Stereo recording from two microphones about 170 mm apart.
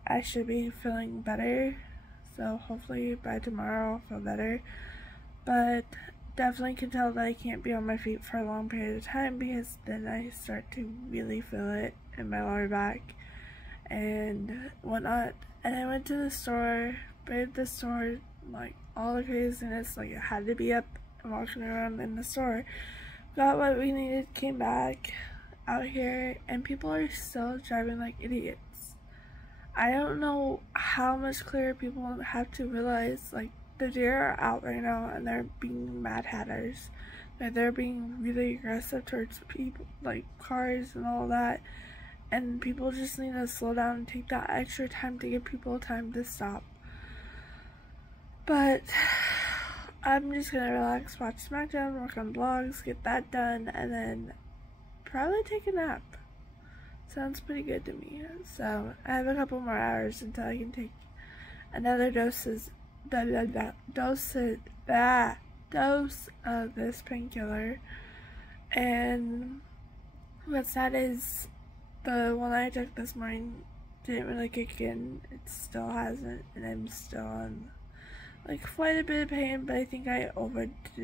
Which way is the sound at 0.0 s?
15° left (ahead or behind).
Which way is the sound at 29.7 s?
20° left (ahead or behind).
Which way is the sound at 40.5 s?
15° left (ahead or behind).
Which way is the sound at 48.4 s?
15° left (ahead or behind).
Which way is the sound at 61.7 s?
20° left (ahead or behind).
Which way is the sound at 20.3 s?
20° left (ahead or behind).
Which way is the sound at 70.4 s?
15° left (ahead or behind).